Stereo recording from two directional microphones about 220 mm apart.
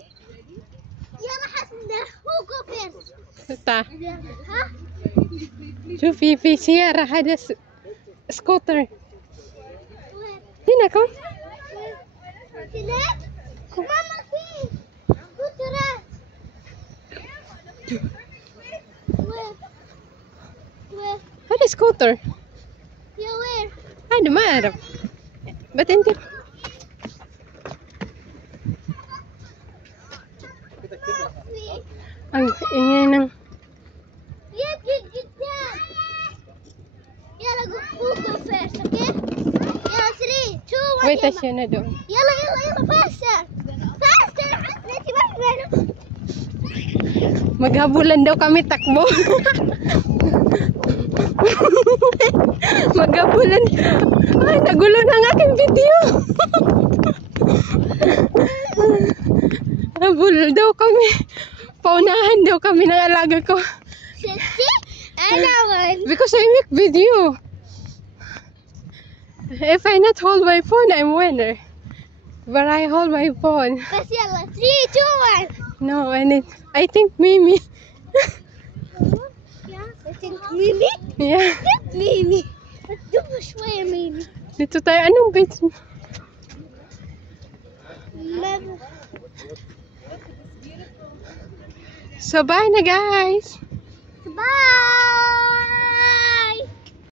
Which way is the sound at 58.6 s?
15° right (ahead or behind).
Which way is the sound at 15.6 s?
Centre (ahead or behind).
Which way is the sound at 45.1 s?
35° right (ahead or behind).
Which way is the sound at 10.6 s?
35° right (ahead or behind).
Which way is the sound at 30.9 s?
45° right (ahead or behind).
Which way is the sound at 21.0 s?
25° right (ahead or behind).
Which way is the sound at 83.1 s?
35° right (ahead or behind).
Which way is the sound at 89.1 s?
15° right (ahead or behind).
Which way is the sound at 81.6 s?
35° right (ahead or behind).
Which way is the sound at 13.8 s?
45° right (ahead or behind).